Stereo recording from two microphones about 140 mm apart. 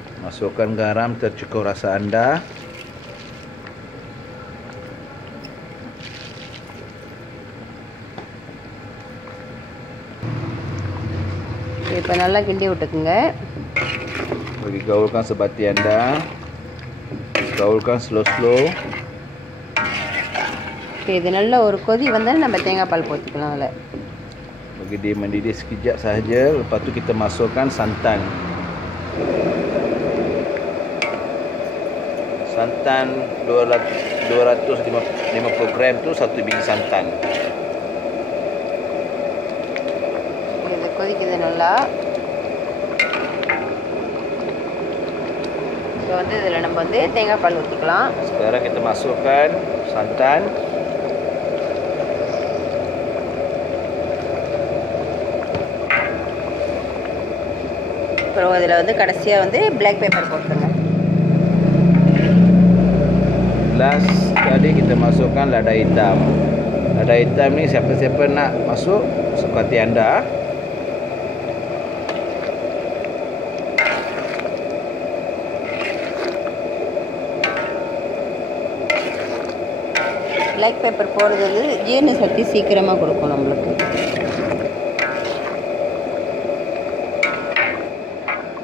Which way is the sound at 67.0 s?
5° left (ahead or behind).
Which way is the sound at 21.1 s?
40° right (ahead or behind).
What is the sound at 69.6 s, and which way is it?
Speech, 5° left (ahead or behind).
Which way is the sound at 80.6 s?
30° right (ahead or behind).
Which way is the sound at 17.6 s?
15° left (ahead or behind).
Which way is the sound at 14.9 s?
15° left (ahead or behind).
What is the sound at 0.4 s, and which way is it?
Speech, 15° left (ahead or behind).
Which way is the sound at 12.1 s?
20° right (ahead or behind).